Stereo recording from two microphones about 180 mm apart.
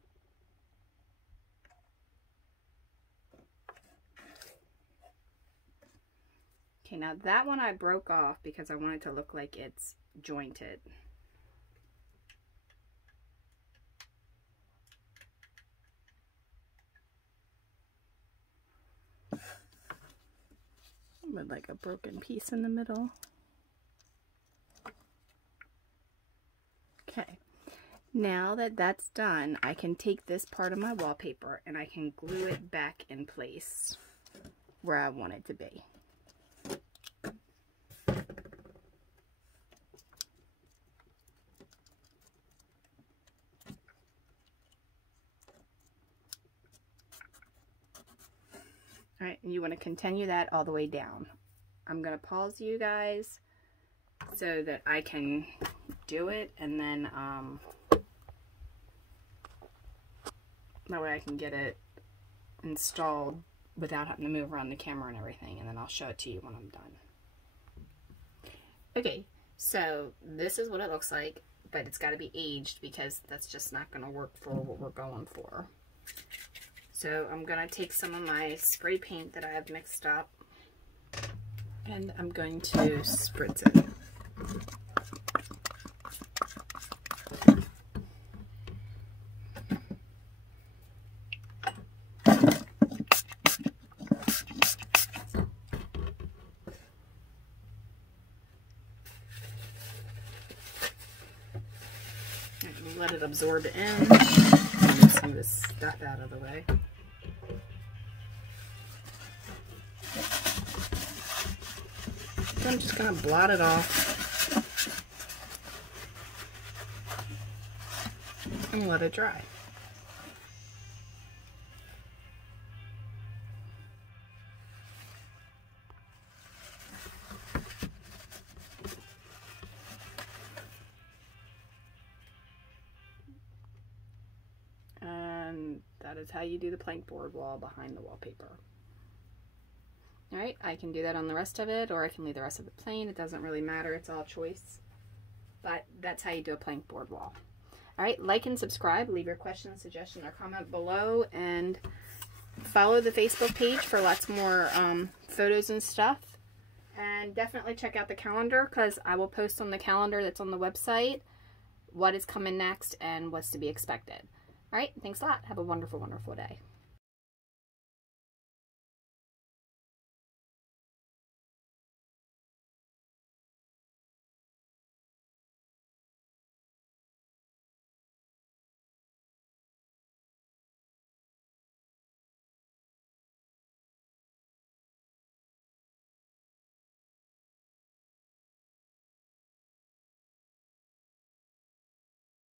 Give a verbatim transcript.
Okay, now that one I broke off because I want it to look like it's jointed. With like a broken piece in the middle. Okay, now that that's done, I can take this part of my wallpaper and I can glue it back in place where I want it to be. All right, and you want to continue that all the way down. I'm going to pause you guys so that I can do it, and then um, that way I can get it installed without having to move around the camera and everything, and then I'll show it to you when I'm done. Okay, so this is what it looks like, but it's got to be aged because that's just not going to work for what we're going for. So I'm going to take some of my spray paint that I have mixed up, and I'm going to spritz it. And let it absorb in. Move some of this stuff out of the way. So I'm just going to blot it off and let it dry. And that is how you do the plank board wall behind the wallpaper. Alright, I can do that on the rest of it, or I can leave the rest of it plain. It doesn't really matter, it's all choice. But that's how you do a plank board wall. Alright, like and subscribe, leave your question, suggestion, or comment below, and follow the Facebook page for lots more um, photos and stuff. And definitely check out the calendar, because I will post on the calendar that's on the website what is coming next and what's to be expected. Alright, thanks a lot. Have a wonderful, wonderful day.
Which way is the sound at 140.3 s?
30° right (ahead or behind).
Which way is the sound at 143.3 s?
45° right (ahead or behind).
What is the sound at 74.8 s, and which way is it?
Speech, 15° right (ahead or behind).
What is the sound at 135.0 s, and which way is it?
Speech, 20° right (ahead or behind).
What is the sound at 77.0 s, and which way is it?
Speech, 50° right (ahead or behind).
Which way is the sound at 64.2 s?
35° right (ahead or behind).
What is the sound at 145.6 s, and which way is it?
Speech, 50° right (ahead or behind).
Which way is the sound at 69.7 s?
45° right (ahead or behind).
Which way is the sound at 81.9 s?
35° right (ahead or behind).